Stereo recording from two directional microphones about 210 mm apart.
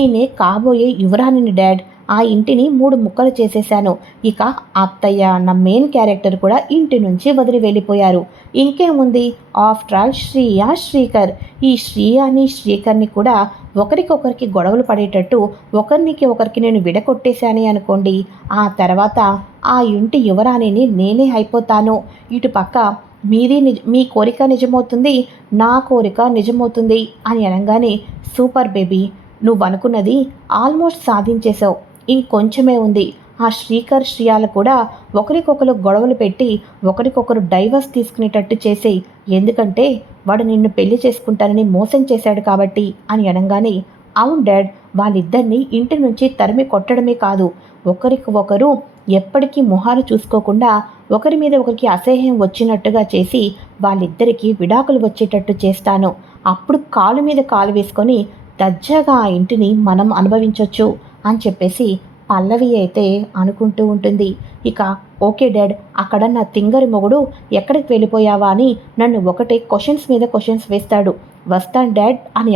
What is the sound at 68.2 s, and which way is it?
Speech, 25° right (ahead or behind).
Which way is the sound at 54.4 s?
30° right (ahead or behind).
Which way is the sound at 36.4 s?
25° right (ahead or behind).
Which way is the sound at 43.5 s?
Centre (ahead or behind).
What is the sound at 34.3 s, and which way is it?
Speech, 30° right (ahead or behind).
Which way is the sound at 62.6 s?
Centre (ahead or behind).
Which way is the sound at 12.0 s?
30° right (ahead or behind).